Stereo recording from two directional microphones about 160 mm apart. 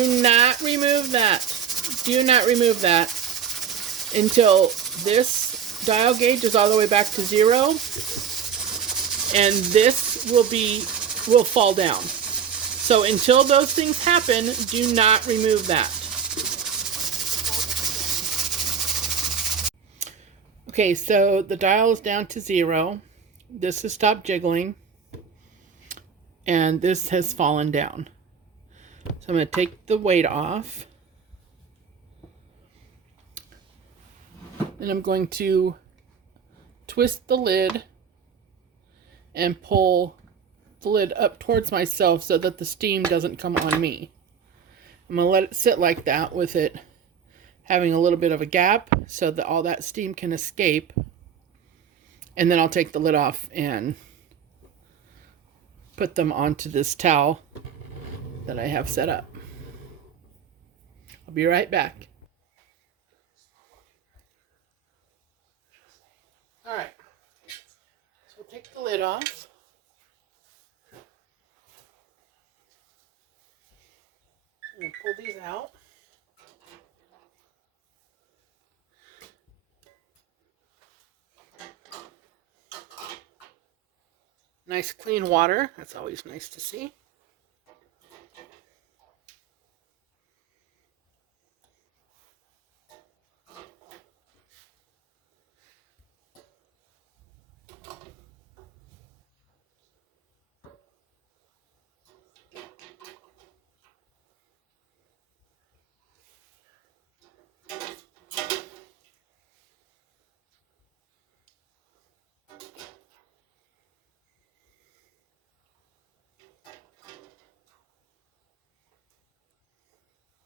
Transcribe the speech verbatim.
Do not remove that. Do not remove that until this dial gauge is all the way back to zero. And this will be, will fall down. So until those things happen, do not remove that. Okay, so the dial is down to zero. This has stopped jiggling. And this has fallen down. So I'm going to take the weight off. And I'm going to twist the lid and pull the lid up towards myself so that the steam doesn't come on me. I'm going to let it sit like that with it having a little bit of a gap so that all that steam can escape. And then I'll take the lid off and put them onto this towel that I have set up. I'll be right back. All right. So we'll take the lid off. And pull these out. Nice clean water. That's always nice to see.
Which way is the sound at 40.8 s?
65° right (ahead or behind).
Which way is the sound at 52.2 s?
55° right (ahead or behind).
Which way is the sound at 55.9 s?
55° right (ahead or behind).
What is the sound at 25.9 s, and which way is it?
Speech, 50° right (ahead or behind).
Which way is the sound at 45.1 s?
65° right (ahead or behind).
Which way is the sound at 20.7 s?
45° right (ahead or behind).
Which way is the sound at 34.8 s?
65° right (ahead or behind).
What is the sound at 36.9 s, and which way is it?
Speech, 75° right (ahead or behind).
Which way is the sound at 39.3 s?
70° right (ahead or behind).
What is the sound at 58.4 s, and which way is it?
Speech, 60° right (ahead or behind).